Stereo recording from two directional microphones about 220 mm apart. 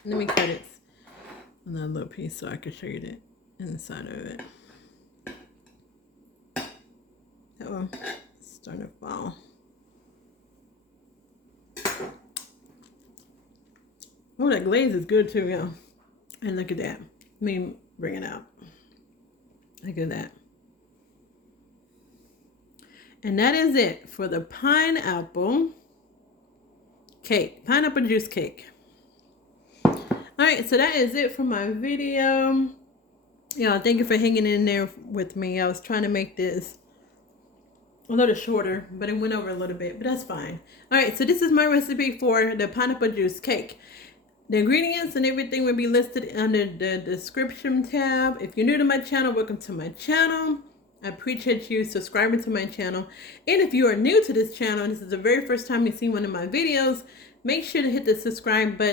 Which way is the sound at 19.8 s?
40° left (ahead or behind).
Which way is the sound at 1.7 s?
55° left (ahead or behind).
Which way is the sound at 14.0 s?
50° left (ahead or behind).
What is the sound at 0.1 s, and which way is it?
Speech, 50° left (ahead or behind).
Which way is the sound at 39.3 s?
50° left (ahead or behind).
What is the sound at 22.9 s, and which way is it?
A woman's voice, 40° left (ahead or behind).